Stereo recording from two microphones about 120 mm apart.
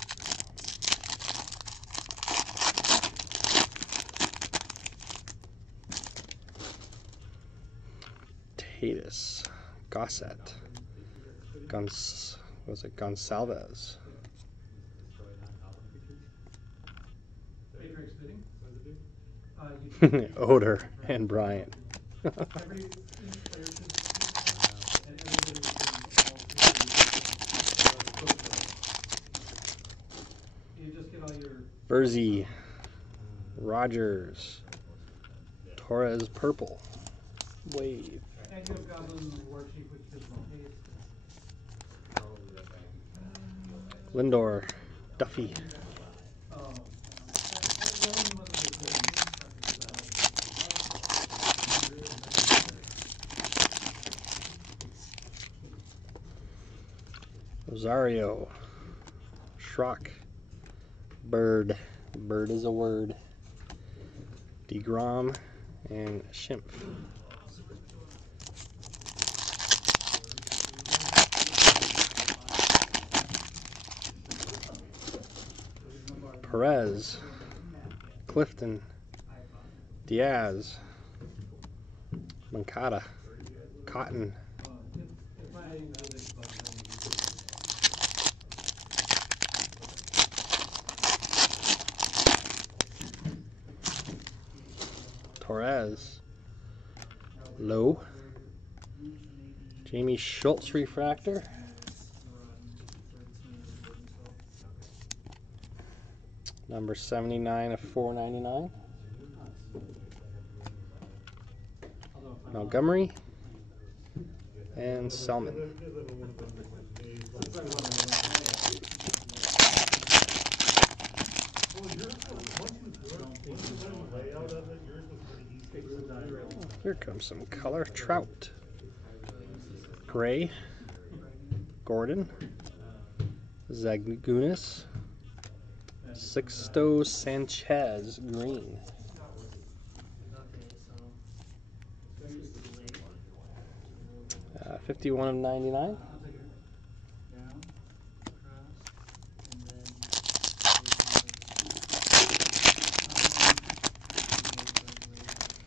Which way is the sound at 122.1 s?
5° right (ahead or behind).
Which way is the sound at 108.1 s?
25° right (ahead or behind).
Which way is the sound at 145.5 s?
30° right (ahead or behind).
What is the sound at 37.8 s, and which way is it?
Speech, 15° right (ahead or behind).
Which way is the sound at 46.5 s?
5° left (ahead or behind).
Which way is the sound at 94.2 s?
45° left (ahead or behind).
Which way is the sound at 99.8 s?
5° right (ahead or behind).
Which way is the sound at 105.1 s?
5° left (ahead or behind).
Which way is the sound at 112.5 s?
Centre (ahead or behind).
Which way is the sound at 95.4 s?
10° right (ahead or behind).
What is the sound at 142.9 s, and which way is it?
Shuffling cards, centre (ahead or behind).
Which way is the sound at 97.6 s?
5° right (ahead or behind).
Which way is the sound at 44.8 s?
Centre (ahead or behind).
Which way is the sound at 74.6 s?
45° left (ahead or behind).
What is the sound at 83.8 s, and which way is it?
A man's voice, 5° right (ahead or behind).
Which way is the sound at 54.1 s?
5° right (ahead or behind).